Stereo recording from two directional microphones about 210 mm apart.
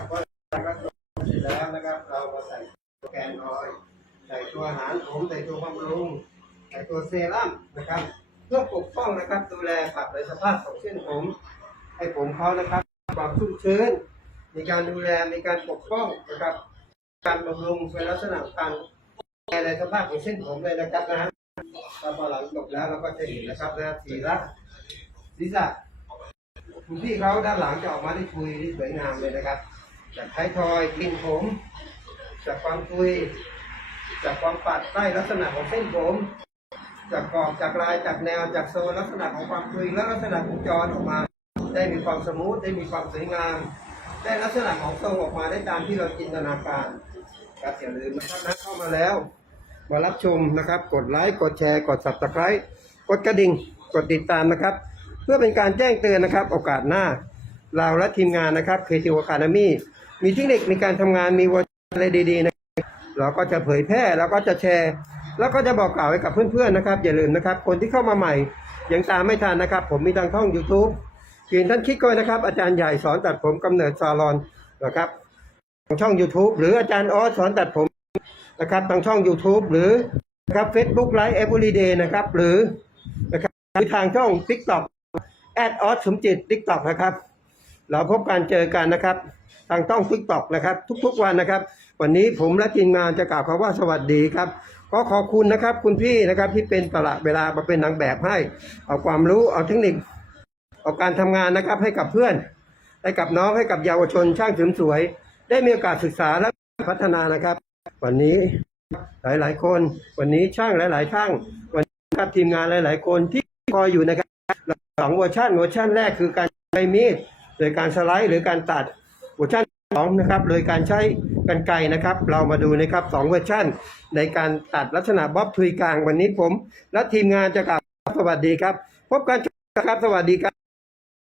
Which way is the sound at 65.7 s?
5° left (ahead or behind).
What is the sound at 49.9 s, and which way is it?
Speech, 40° right (ahead or behind).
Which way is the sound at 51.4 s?
20° right (ahead or behind).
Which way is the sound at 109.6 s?
5° left (ahead or behind).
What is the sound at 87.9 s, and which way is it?
Speech, 5° left (ahead or behind).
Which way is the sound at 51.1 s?
35° right (ahead or behind).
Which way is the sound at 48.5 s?
15° right (ahead or behind).